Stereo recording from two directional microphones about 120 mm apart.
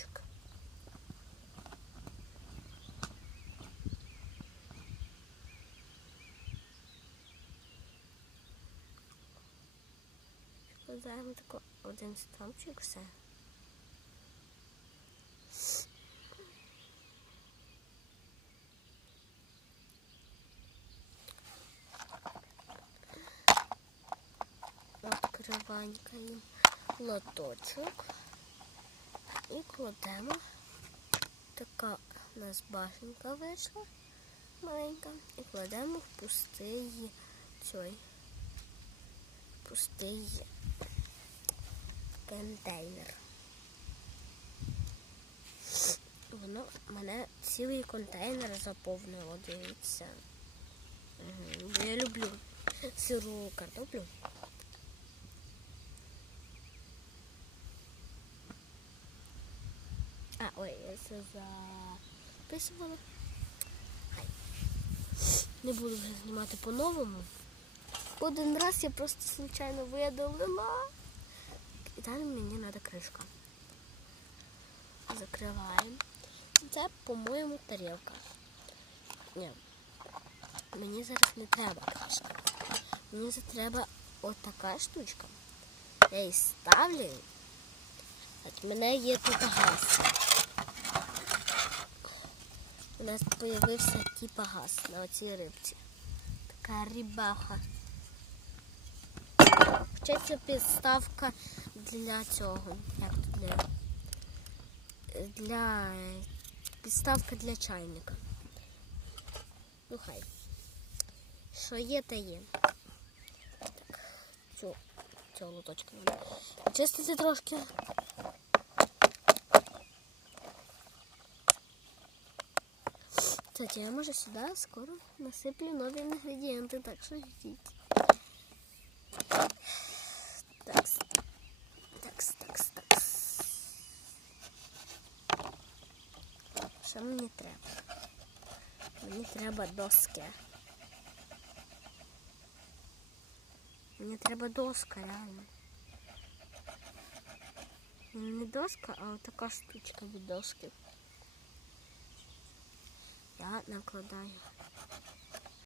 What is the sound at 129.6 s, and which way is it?
Snort, 30° left (ahead or behind).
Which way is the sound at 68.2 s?
30° left (ahead or behind).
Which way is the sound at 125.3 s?
30° left (ahead or behind).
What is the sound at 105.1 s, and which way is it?
Speech, 30° left (ahead or behind).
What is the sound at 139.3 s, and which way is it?
Speech, 30° left (ahead or behind).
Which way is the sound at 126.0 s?
20° left (ahead or behind).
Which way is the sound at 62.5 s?
30° left (ahead or behind).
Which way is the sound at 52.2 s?
35° right (ahead or behind).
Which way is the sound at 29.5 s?
25° left (ahead or behind).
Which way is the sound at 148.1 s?
30° left (ahead or behind).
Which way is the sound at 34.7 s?
30° left (ahead or behind).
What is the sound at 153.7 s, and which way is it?
Speech, 40° left (ahead or behind).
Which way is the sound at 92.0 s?
45° left (ahead or behind).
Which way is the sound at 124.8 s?
45° left (ahead or behind).